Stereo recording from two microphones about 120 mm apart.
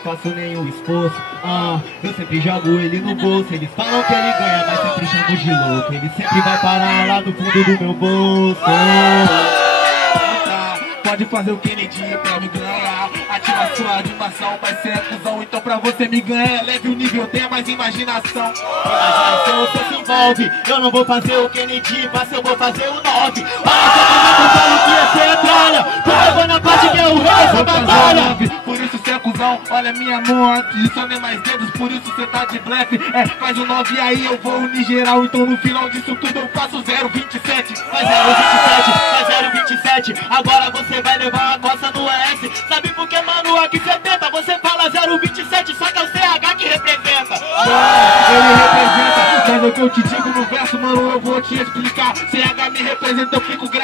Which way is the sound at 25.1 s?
20° left (ahead or behind).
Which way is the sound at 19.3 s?
5° left (ahead or behind).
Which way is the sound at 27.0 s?
25° left (ahead or behind).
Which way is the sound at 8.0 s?
25° left (ahead or behind).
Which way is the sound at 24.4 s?
5° left (ahead or behind).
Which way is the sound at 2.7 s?
20° left (ahead or behind).